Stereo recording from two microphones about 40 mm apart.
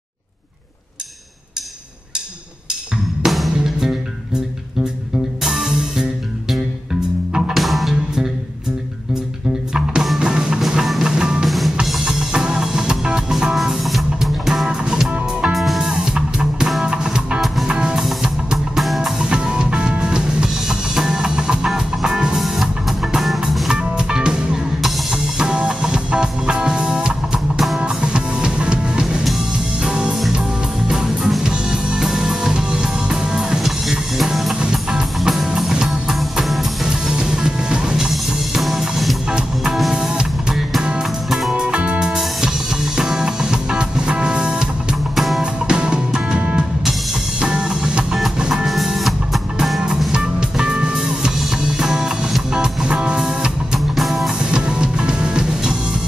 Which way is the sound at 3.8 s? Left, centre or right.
Centre.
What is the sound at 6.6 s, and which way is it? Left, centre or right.
Music, centre.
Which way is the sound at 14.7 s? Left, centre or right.
Right.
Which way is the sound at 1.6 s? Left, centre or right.
Centre.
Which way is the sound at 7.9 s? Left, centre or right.
Centre.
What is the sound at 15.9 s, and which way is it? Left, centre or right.
Music, centre.